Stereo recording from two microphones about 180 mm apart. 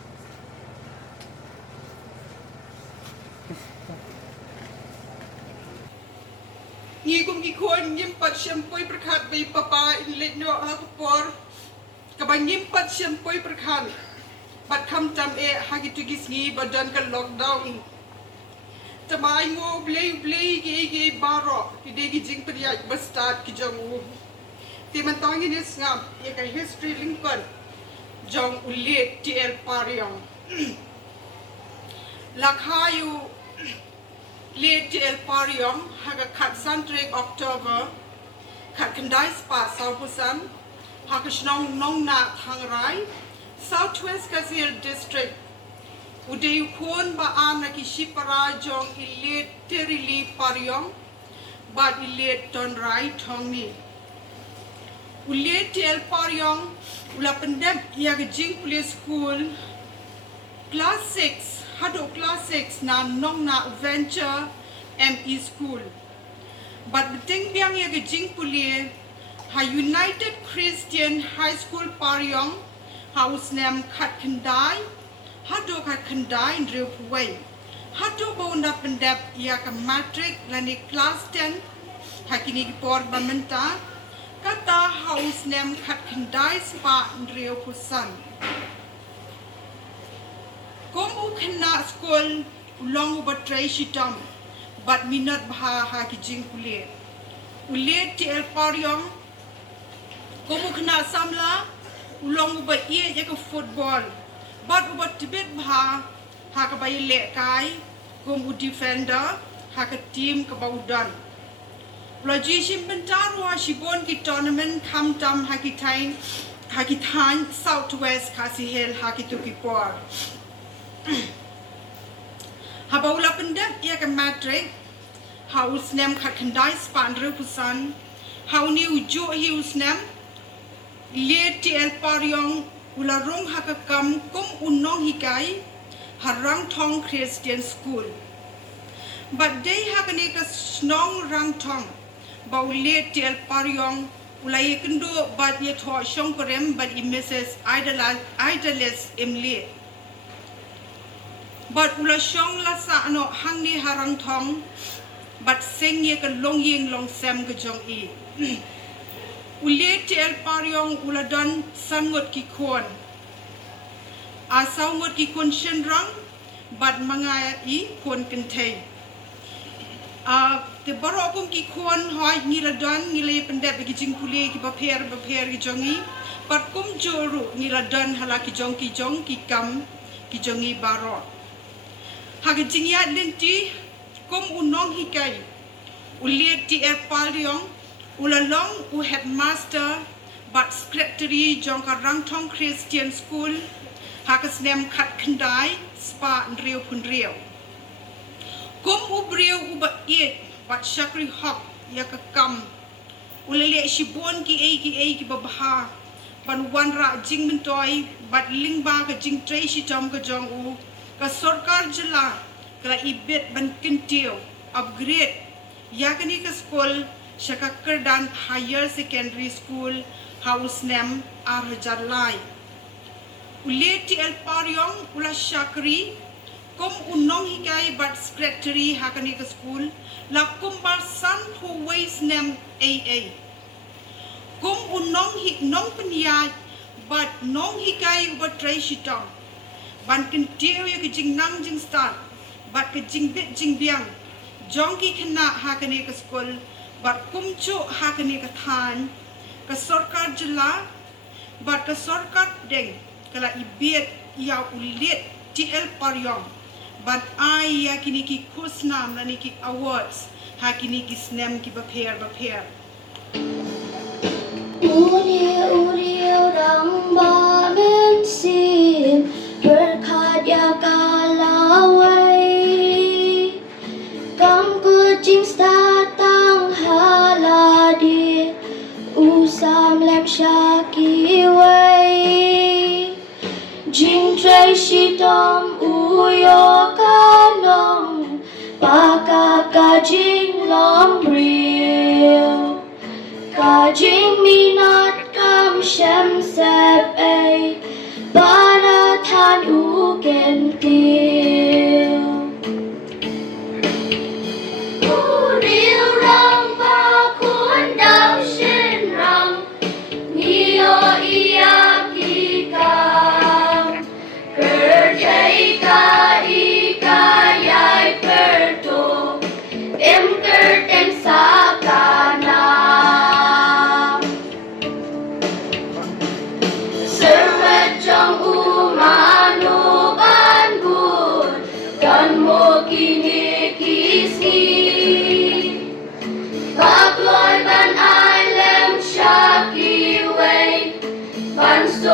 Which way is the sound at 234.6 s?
35° right (ahead or behind).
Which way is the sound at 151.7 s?
30° right (ahead or behind).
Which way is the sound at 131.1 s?
35° right (ahead or behind).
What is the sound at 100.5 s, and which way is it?
A woman's voice, 35° right (ahead or behind).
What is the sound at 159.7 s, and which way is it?
A woman's voice, 30° right (ahead or behind).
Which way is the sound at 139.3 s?
35° right (ahead or behind).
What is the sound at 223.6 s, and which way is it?
A woman's voice, 35° right (ahead or behind).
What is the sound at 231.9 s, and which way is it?
A woman's voice, 35° right (ahead or behind).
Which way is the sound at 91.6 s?
30° right (ahead or behind).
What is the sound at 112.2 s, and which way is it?
A woman's voice, 35° right (ahead or behind).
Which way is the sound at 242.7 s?
35° right (ahead or behind).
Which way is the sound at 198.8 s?
35° right (ahead or behind).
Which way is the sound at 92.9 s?
30° right (ahead or behind).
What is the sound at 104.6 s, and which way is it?
A woman's voice, 35° right (ahead or behind).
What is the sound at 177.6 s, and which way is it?
A man's voice, 30° right (ahead or behind).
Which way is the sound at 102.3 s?
35° right (ahead or behind).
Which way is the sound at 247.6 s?
35° right (ahead or behind).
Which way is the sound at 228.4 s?
35° right (ahead or behind).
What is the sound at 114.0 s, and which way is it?
A woman's voice, 35° right (ahead or behind).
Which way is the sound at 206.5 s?
35° right (ahead or behind).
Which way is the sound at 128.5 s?
35° right (ahead or behind).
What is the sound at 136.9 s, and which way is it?
A woman's voice, 35° right (ahead or behind).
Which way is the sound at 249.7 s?
35° right (ahead or behind).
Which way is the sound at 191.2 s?
35° right (ahead or behind).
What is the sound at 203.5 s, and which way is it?
A woman's voice, 35° right (ahead or behind).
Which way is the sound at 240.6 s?
35° right (ahead or behind).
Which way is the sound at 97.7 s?
35° right (ahead or behind).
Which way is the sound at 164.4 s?
30° right (ahead or behind).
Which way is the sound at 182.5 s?
35° right (ahead or behind).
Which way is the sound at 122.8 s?
35° right (ahead or behind).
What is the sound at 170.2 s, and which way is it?
A man's voice, 30° right (ahead or behind).